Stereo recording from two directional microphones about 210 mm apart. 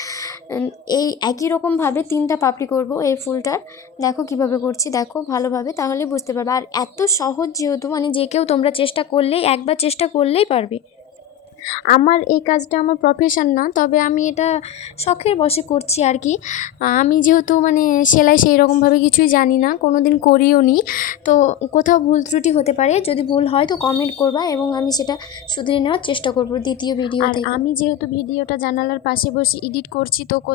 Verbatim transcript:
এই একই রকমভাবে তিনটা পাপড়ি করব এই ফুলটার। দেখো কিভাবে করছি, দেখো ভালোভাবে, তাহলে বুঝতে পারবে। আর এত সহজ যেহেতু, মানে যে কেউ তোমরা চেষ্টা করলেই, একবার চেষ্টা করলেই পারবে। আমার এই কাজটা আমার প্রফেশন না, তবে আমি এটা শখের বশে করছি আর কি। আমি যেহেতু মানে সেলাই সেই রকমভাবে কিছুই জানি না, কোনো দিন করিও নি, তো কোথাও ভুল ত্রুটি হতে পারে। যদি ভুল হয় তো কমেন্ট করবা এবং আমি সেটা শুধরে নেওয়ার চেষ্টা করব দ্বিতীয় ভিডিও থেকে। আমি যেহেতু ভিডিওটা জানালার পাশে বসে এডিট করছি, তো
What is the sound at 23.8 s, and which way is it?
A woman's voice, 15° left (ahead or behind).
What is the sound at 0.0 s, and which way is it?
A woman's voice, 15° left (ahead or behind).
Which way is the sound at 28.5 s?
45° left (ahead or behind).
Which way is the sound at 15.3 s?
30° left (ahead or behind).